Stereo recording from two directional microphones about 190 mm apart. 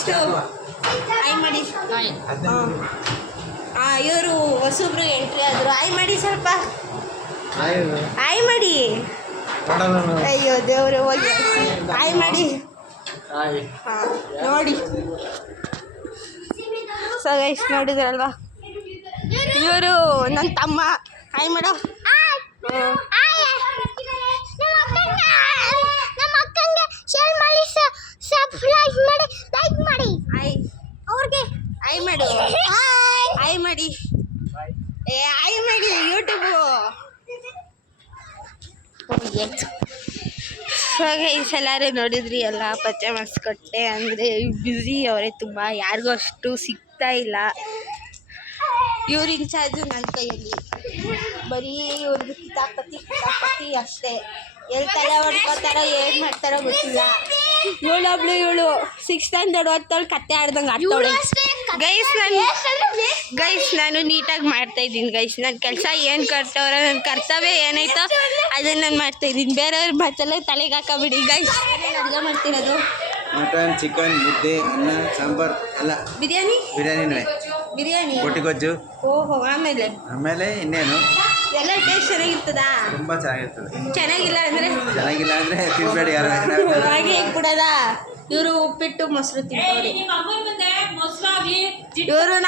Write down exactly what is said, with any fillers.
Hi ಮಾಡಿ. ಹಾಂ ಇವರು ಹೊಸಬ್ರು ಎಂಟ್ರಿ ಆದರು. ಹಾಯ್ ಮಾಡಿ ಸ್ವಲ್ಪ. ಹಾಯ್ ಮಾಡಿ. ಅಯ್ಯೋ ದೇವ್ರೆ ಹೋಗಿ ಹಾಯ್ ಮಾಡಿ. ಹಾಂ ನೋಡಿ ಸೊ ಗೈಸ್ ನೋಡಿದ್ರಲ್ವಾ, ಇವರು ನನ್ನ ತಮ್ಮ. Hi madam. ಅವ್ರಿಗೆ ಹಾಯ್ ಮಾಡು. ಹಾಯ್ ಮಾಡಿ. ಏ ಹಾಯ್ ಮಾಡಿ ಯೂಟ್ಯೂಬು. ಸೊ ಗೈಸ್ ಎಲ್ಲರೂ ನೋಡಿದ್ರಿ ಎಲ್ಲ ಪರಿಚಯ ಮಾಡಿಸ್ಕೊಟ್ಟೆ. ಅಂದರೆ ಬ್ಯುಸಿ ಅವರೇ ತುಂಬ, ಯಾರಿಗೂ ಅಷ್ಟು ಸಿಗ್ತಾ ಇಲ್ಲ. ಇವ್ರ ಇನ್ಚಾರ್ಜು ನನ್ನ ಕೈಯಲ್ಲಿ, ಬರೀ ಇವ್ರಿಗೆ ಕಿತಾಪತಿ ಕಿತಾಪತಿ ಅಷ್ಟೇ. ಎಲ್ಲಿ ತಲೆ ಹೊಡ್ಕೋತಾರೋ ಏನು ಮಾಡ್ತಾರೋ ಗೊತ್ತಿಲ್ಲ. ಇವಳೊಬ್ಳು ಇವಳು ಸಿಕ್ಸ್ ಸ್ಟ್ಯಾಂಡರ್ಡ್ ಓದ್ತಾಳು, ಕತ್ತೆ ಆಡ್ದಂಗೆ ಆಡ್ತಾವಳೆ. ಗೈಸ್ ನಾನು ಗೈಸ್ ನಾನು ನೀಟಾಗಿ ಮಾಡ್ತಾಯಿದ್ದೀನಿ ಗೈಸ್. ನನ್ನ ಕೆಲಸ ಏನು ಕರ್ತವ್ರ, ನನ್ನ ಕರ್ತವ್ಯ ಏನೈತೋ ಅದನ್ನು ನಾನು ಮಾಡ್ತಾಯಿದ್ದೀನಿ. ಬೇರೆಯವ್ರ ಬಚ್ಚಲ್ಲೇ ತಲೆಗೆ ಹಾಕೋಬಿಡಿ ಗೈಸ್. ಅಡುಗೆ ಮಾಡ್ತಿರೋದು ಮಟನ್, ಚಿಕನ್, ಮುದ್ದೆ, ಅನ್ನ, ಸಾಂಬಾರು ಅಲ್ಲ ಬಿರಿಯಾನಿ. ಬಿರಿಯಾನಿನೇ ಬಿರಿಯಾನಿ, ಒಟ್ಟಿ ಗೊಜ್ಜು. ಓಹೋ ಆಮೇಲೆ ಆಮೇಲೆ ಇನ್ನೇನು ಎಲ್ಲ ಟೇಸ್ಟ್ ಚೆನ್ನಾಗಿರ್ತದಾ? ತುಂಬ ಚೆನ್ನಾಗಿರ್ತದೆ. ಚೆನ್ನಾಗಿಲ್ಲ ಅಂದರೆ ಚೆನ್ನಾಗಿಲ್ಲ ಅಂದರೆ ತಿನ್ಬೇಡಿ ಯಾರು. ಹಾಗೆ ಬಿಡೋದಾ? ಇವರು ಉಪ್ಪಿಟ್ಟು ಮೊಸರು ತಿಂತವ್ರಿ. ಇವರು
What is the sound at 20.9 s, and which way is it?
Speech, 15° left (ahead or behind).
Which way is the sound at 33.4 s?
45° left (ahead or behind).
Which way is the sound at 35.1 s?
50° left (ahead or behind).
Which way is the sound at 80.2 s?
5° right (ahead or behind).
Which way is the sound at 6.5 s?
Centre (ahead or behind).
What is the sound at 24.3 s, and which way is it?
Child singing, 30° left (ahead or behind).